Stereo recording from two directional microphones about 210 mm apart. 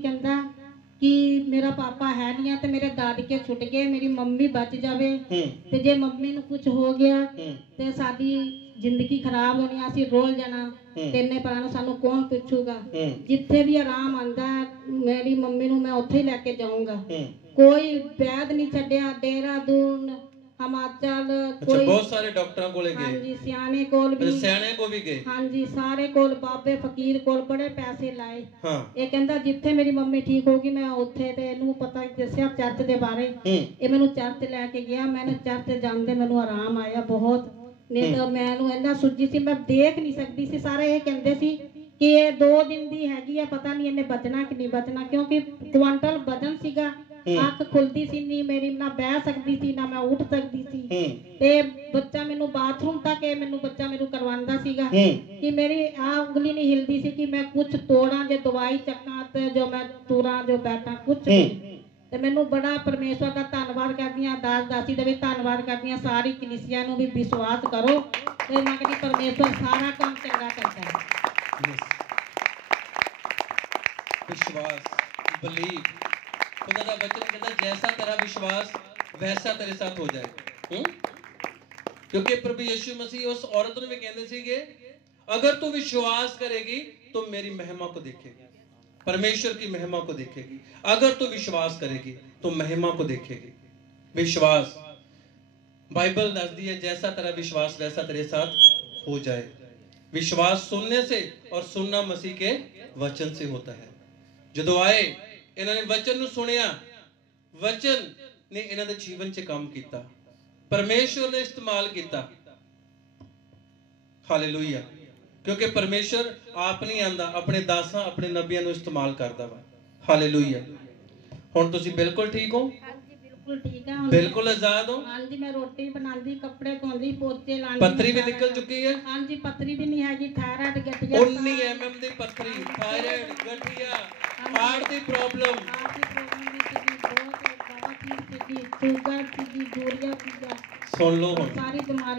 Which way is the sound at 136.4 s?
25° left (ahead or behind).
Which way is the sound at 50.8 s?
45° left (ahead or behind).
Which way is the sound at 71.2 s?
40° left (ahead or behind).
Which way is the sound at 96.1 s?
45° left (ahead or behind).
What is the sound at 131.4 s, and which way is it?
A man's voice, 45° left (ahead or behind).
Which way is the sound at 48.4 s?
45° left (ahead or behind).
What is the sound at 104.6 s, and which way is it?
A man's voice, 45° left (ahead or behind).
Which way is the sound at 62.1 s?
45° left (ahead or behind).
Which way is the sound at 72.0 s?
40° left (ahead or behind).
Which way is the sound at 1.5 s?
45° left (ahead or behind).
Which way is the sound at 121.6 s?
45° left (ahead or behind).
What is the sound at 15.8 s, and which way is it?
A woman's voice, 45° left (ahead or behind).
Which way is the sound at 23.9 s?
45° left (ahead or behind).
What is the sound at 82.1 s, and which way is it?
Speech, 45° left (ahead or behind).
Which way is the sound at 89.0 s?
45° left (ahead or behind).